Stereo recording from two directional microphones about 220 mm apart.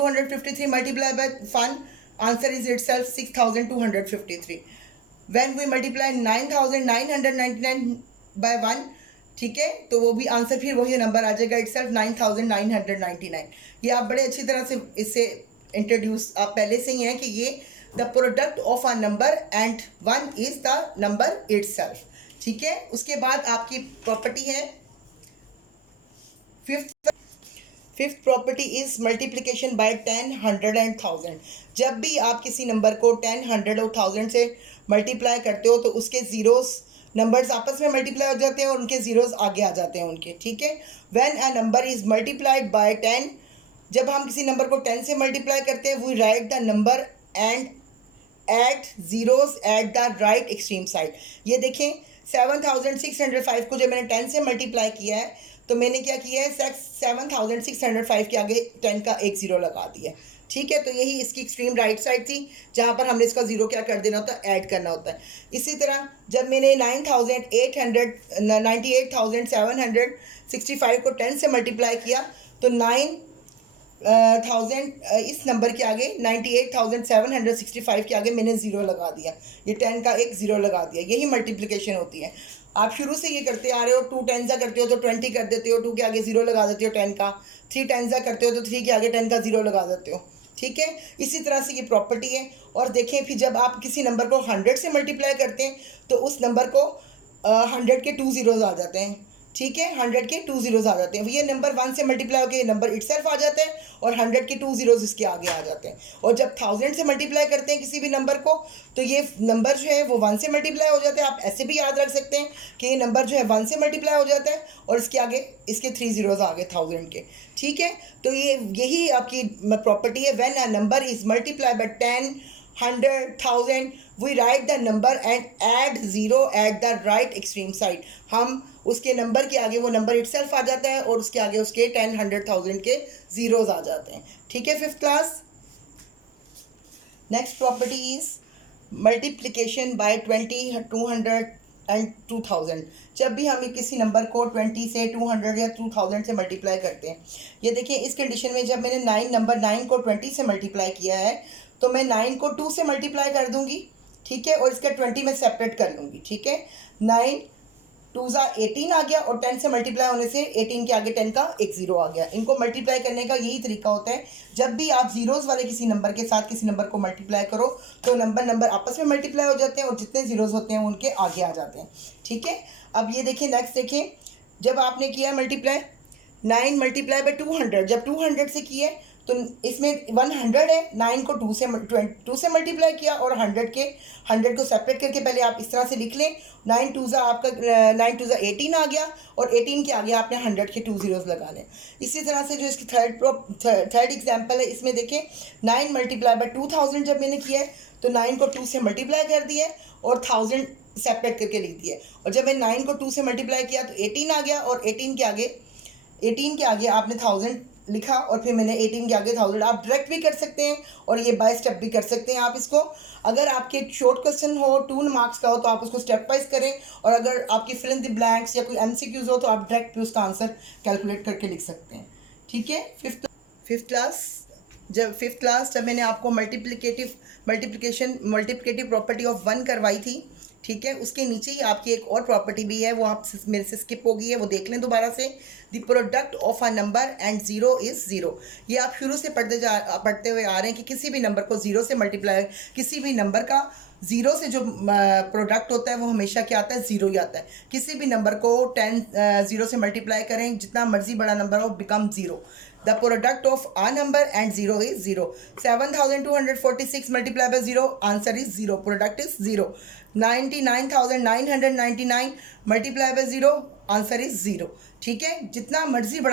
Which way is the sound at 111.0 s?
35° right (ahead or behind).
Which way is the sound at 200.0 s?
35° right (ahead or behind).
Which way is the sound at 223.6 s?
50° right (ahead or behind).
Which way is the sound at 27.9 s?
35° right (ahead or behind).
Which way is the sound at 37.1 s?
35° right (ahead or behind).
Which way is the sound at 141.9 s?
30° right (ahead or behind).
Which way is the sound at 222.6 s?
30° right (ahead or behind).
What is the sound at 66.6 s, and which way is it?
Speech, 35° right (ahead or behind).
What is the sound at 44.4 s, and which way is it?
A woman's voice, 35° right (ahead or behind).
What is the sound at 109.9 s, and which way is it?
A woman's voice, 35° right (ahead or behind).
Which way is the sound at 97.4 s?
40° right (ahead or behind).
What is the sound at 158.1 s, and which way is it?
A woman's voice, 25° right (ahead or behind).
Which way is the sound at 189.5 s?
35° right (ahead or behind).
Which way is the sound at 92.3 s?
40° right (ahead or behind).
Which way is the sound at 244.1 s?
40° right (ahead or behind).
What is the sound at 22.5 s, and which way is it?
Speech, 35° right (ahead or behind).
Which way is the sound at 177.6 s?
35° right (ahead or behind).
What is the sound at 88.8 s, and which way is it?
A woman's voice, 40° right (ahead or behind).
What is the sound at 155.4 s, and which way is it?
A woman's voice, 25° right (ahead or behind).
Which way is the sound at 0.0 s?
40° right (ahead or behind).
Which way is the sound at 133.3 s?
40° right (ahead or behind).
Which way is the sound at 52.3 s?
35° right (ahead or behind).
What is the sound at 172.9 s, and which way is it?
A woman's voice, 30° right (ahead or behind).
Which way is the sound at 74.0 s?
40° right (ahead or behind).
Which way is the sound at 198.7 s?
35° right (ahead or behind).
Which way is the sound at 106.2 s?
40° right (ahead or behind).